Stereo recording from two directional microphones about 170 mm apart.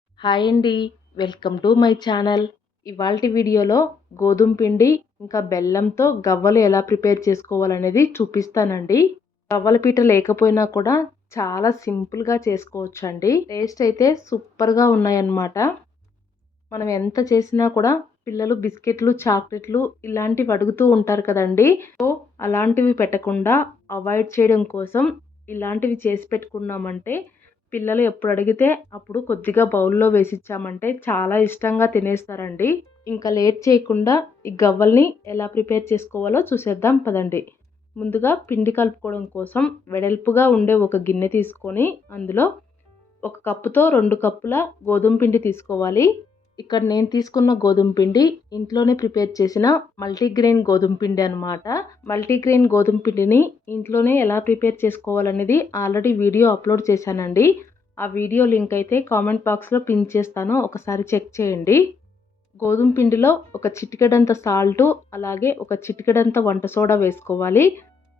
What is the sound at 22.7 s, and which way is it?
Speech, 15° left (ahead or behind).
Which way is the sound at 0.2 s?
30° left (ahead or behind).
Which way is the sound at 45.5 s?
15° left (ahead or behind).